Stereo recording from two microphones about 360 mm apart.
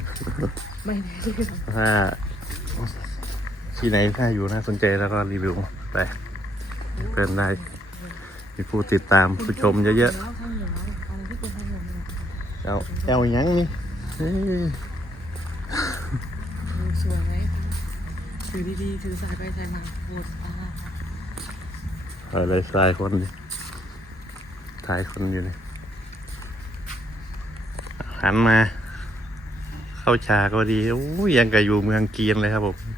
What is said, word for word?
ไม่ถ้าที่ไหนถ้าอยู่น่าสนใจแล้วก็รีวิวไปเพื่อนได้มีผู้ติดตามผู้ชมเยอะๆเอาเอาอย่างนี้สวยไหมถือดีๆถือสายไปสายมาปวดอะไรสายคนถ่ายคนอยู่นี่หันมาเข้าฉากก็ดีโอ้ยยังกับอยู่เมืองกีนเลยครับผม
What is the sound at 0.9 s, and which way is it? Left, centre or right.
Speech, left.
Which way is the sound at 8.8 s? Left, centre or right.
Centre.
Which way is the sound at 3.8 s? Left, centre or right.
Centre.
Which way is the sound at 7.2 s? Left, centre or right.
Centre.